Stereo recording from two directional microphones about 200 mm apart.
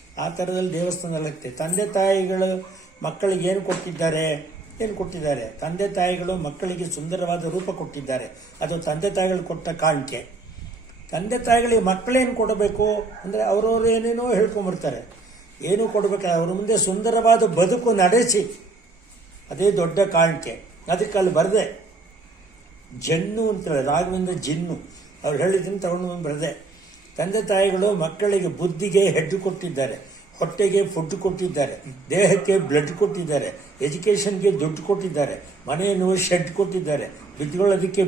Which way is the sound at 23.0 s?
15° left (ahead or behind).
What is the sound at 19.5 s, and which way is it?
A man's voice, 15° left (ahead or behind).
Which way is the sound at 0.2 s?
15° left (ahead or behind).